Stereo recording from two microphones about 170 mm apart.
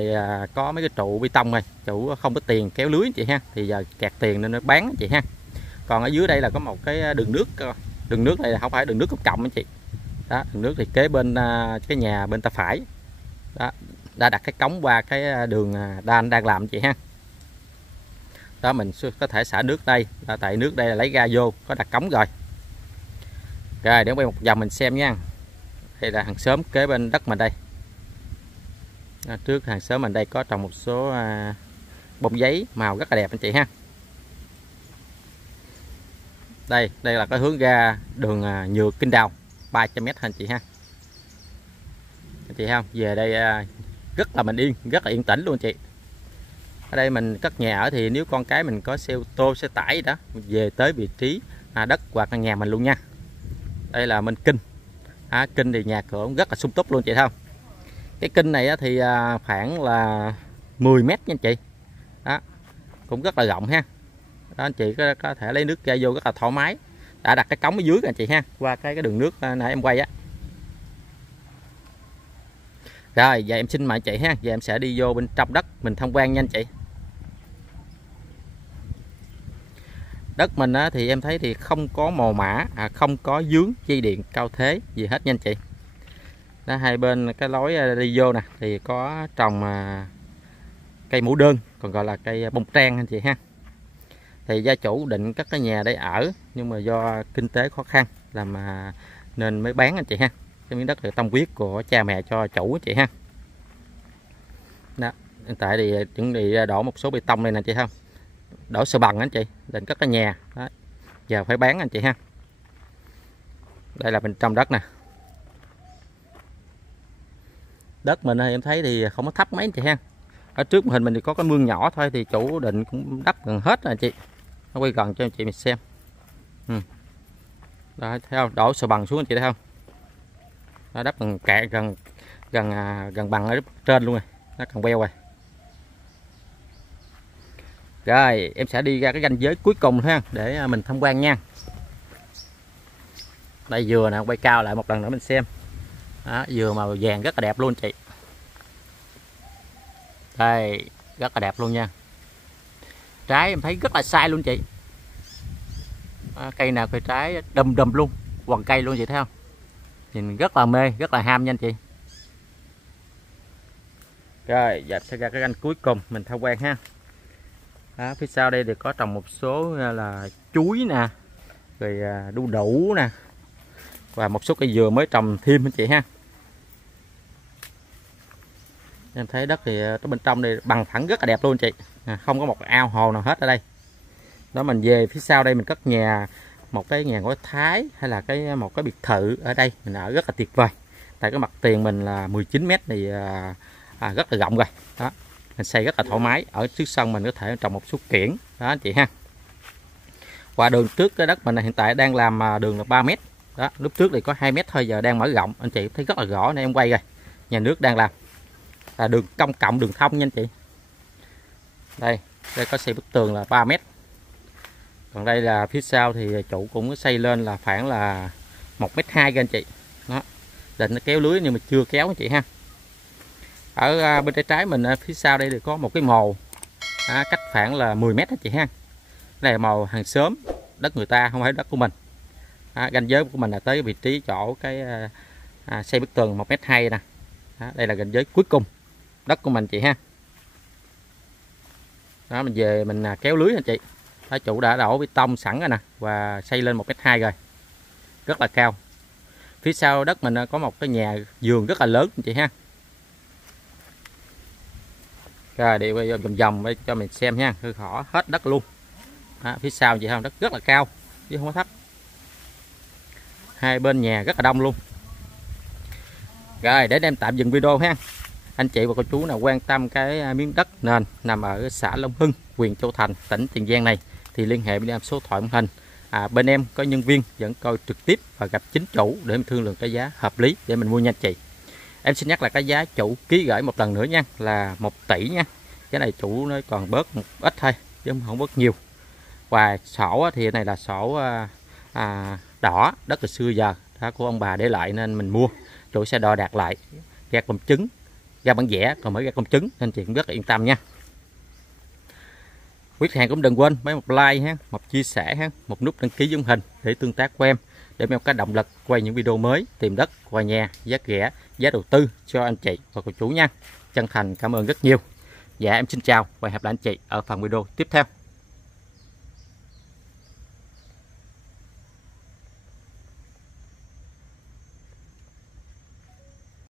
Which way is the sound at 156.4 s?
Centre (ahead or behind).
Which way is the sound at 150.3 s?
Centre (ahead or behind).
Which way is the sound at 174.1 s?
Centre (ahead or behind).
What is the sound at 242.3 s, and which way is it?
Speech, centre (ahead or behind).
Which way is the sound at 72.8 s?
Centre (ahead or behind).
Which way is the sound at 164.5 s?
5° right (ahead or behind).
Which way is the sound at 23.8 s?
Centre (ahead or behind).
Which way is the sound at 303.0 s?
Centre (ahead or behind).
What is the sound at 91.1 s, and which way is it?
Speech, 10° right (ahead or behind).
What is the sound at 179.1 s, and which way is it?
Speech, 20° right (ahead or behind).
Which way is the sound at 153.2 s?
5° left (ahead or behind).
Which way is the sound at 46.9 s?
Centre (ahead or behind).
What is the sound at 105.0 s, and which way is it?
Speech, 10° right (ahead or behind).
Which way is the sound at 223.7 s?
Centre (ahead or behind).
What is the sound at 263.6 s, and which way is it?
Speech, centre (ahead or behind).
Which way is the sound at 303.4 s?
Centre (ahead or behind).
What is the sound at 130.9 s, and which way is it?
Speech, centre (ahead or behind).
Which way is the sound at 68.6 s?
10° left (ahead or behind).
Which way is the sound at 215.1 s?
5° left (ahead or behind).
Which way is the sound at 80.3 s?
Centre (ahead or behind).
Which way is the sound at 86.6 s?
5° right (ahead or behind).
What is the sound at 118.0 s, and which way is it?
Speech, 25° right (ahead or behind).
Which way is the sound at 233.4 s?
Centre (ahead or behind).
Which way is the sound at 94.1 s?
5° right (ahead or behind).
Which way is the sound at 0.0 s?
Centre (ahead or behind).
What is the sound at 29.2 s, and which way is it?
Speech, 5° right (ahead or behind).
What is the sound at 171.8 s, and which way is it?
Speech, 5° left (ahead or behind).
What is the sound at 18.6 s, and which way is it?
Speech, centre (ahead or behind).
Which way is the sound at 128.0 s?
Centre (ahead or behind).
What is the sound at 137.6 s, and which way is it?
Speech, 5° left (ahead or behind).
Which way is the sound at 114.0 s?
Centre (ahead or behind).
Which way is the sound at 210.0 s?
15° right (ahead or behind).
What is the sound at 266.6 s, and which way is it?
Speech, centre (ahead or behind).